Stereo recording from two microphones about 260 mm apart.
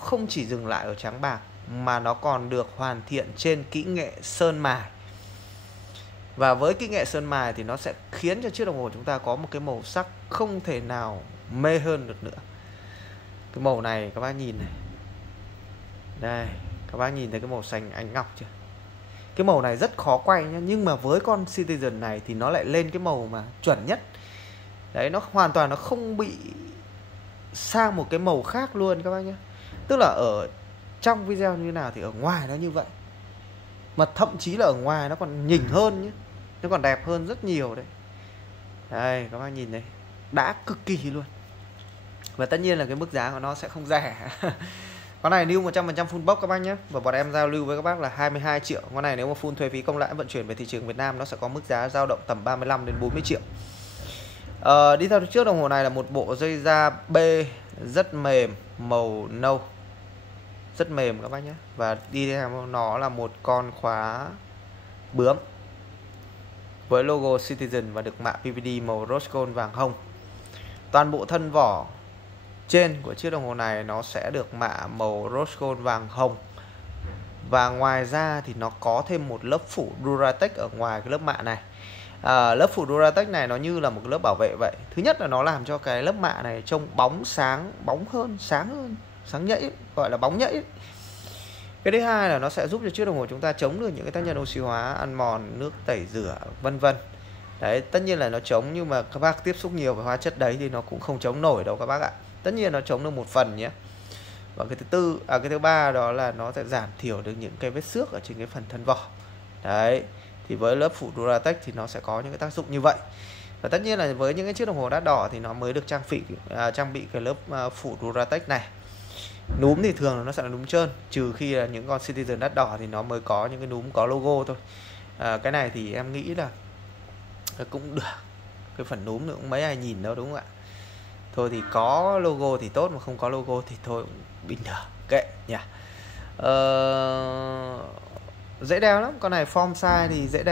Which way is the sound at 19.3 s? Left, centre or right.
Centre.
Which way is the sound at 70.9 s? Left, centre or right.
Centre.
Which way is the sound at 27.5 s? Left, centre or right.
Centre.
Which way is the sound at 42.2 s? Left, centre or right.
Centre.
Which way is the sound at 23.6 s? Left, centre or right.
Centre.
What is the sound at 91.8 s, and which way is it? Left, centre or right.
Speech, centre.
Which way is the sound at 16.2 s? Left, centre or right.
Centre.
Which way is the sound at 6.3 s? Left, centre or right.
Centre.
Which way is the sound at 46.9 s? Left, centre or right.
Centre.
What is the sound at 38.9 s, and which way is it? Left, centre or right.
Speech, centre.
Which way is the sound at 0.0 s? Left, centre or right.
Centre.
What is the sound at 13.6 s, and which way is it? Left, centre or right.
Speech, centre.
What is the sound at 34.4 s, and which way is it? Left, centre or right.
Speech, centre.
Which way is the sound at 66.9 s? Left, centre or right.
Centre.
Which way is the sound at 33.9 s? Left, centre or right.
Centre.